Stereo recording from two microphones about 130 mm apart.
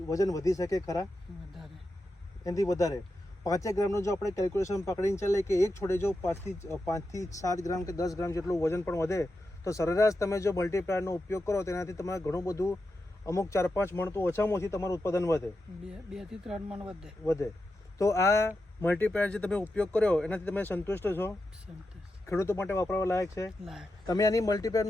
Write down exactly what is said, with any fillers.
વજન વધી શકે ખરા? વધારે, એનાથી વધારે. પાંચેક ગ્રામનો જો આપણે કેલ્ક્યુલેશન પકડીને ચાલે કે એક છોડે જો પાંચથી પાંચથી સાત ગ્રામ કે દસ ગ્રામ જેટલું વજન પણ વધે તો સરેરાશ તમે જો મલ્ટીપ્લાયરનો ઉપયોગ કરો તેનાથી તમારે ઘણું બધું અમુક ચાર પાંચ મણ તો ઓછામાં ઓછી તમારું ઉત્પાદન વધે, બે થી ત્રણ મણ વધે વધે તો આ મલ્ટીપ્લાયર જે તમે ઉપયોગ કર્યો એનાથી તમે સંતુષ્ટ છો? ખેડૂતો માટે વાપરવા લાયક છે? તમે આની મલ્ટીપ્લાયર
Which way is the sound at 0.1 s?
25° left (ahead or behind).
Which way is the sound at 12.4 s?
20° left (ahead or behind).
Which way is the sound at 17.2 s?
20° left (ahead or behind).